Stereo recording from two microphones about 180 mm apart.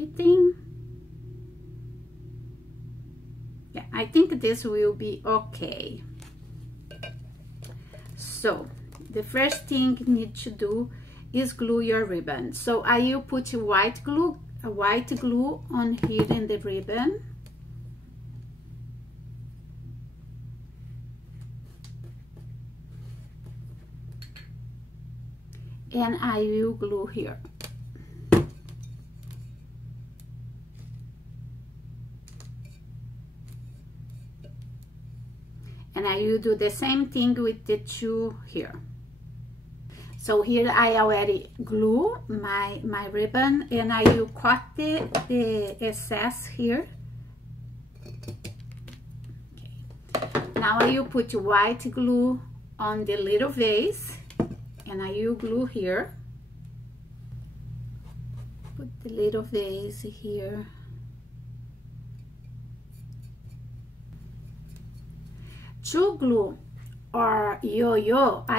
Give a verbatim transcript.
thing. Yeah, I think this will be okay. So the first thing you need to do is glue your ribbon. So I will put white glue, a white glue on here in the ribbon. And I will glue here. And I will do the same thing with the two here. So here I already glue my, my ribbon, and I will cut the, the excess here. Okay. Now I will put white glue on the little vase, and I will glue here. Put the little vase here. To glue or yo-yo, I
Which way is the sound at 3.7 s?
10° left (ahead or behind).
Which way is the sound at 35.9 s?
15° left (ahead or behind).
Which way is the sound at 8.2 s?
10° left (ahead or behind).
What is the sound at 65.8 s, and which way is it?
Speech, 15° left (ahead or behind).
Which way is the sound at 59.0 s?
20° left (ahead or behind).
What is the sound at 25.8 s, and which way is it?
Speech, 15° left (ahead or behind).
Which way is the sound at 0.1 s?
15° left (ahead or behind).